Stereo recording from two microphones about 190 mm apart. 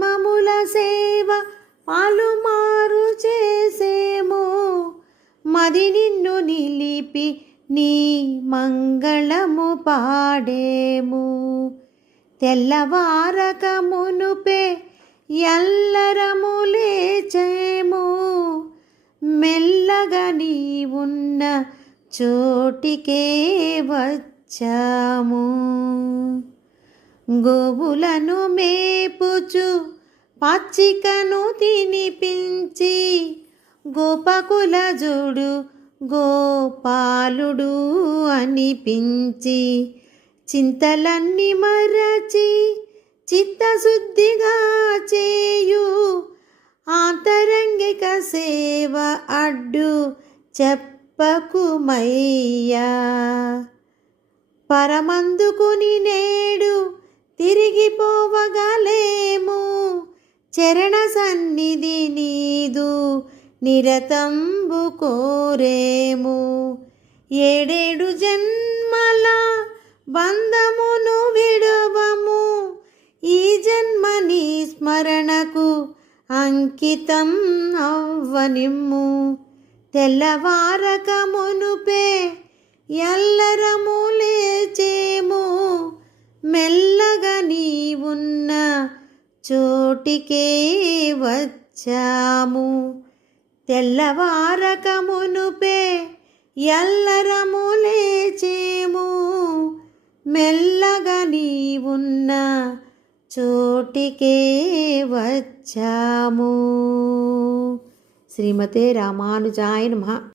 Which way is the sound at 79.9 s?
40° left (ahead or behind).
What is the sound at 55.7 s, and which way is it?
Mantra, 45° left (ahead or behind).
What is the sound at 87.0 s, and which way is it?
Music, 40° left (ahead or behind).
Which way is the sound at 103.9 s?
40° left (ahead or behind).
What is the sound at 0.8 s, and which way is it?
Music, 45° left (ahead or behind).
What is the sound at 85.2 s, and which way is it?
Music, 15° left (ahead or behind).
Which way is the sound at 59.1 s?
15° left (ahead or behind).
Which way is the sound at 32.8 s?
40° left (ahead or behind).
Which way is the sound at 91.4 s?
45° left (ahead or behind).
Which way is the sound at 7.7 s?
40° left (ahead or behind).